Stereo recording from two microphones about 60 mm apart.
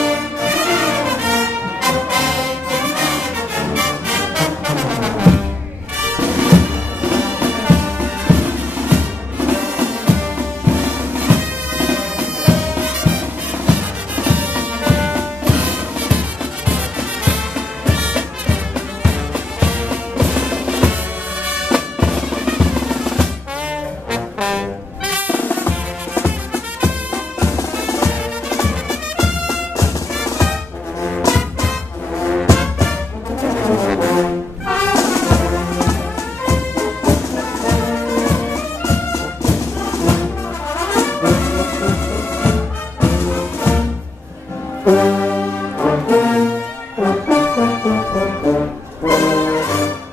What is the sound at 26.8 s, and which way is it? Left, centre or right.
Music, left.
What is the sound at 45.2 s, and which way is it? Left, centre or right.
Music, left.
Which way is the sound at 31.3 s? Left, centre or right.
Left.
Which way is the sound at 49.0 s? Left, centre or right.
Left.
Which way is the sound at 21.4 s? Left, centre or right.
Centre.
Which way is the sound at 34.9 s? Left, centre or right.
Left.